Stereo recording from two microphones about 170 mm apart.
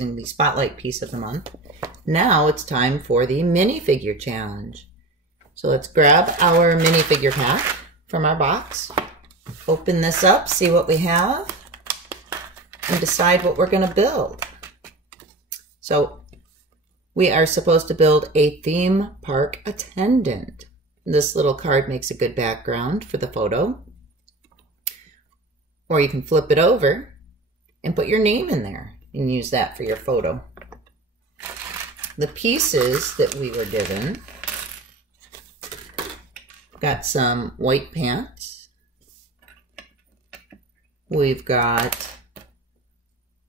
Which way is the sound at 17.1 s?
40° right (ahead or behind).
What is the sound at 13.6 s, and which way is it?
Speech, 40° right (ahead or behind).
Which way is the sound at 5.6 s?
45° right (ahead or behind).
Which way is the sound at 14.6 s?
15° right (ahead or behind).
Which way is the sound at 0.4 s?
40° right (ahead or behind).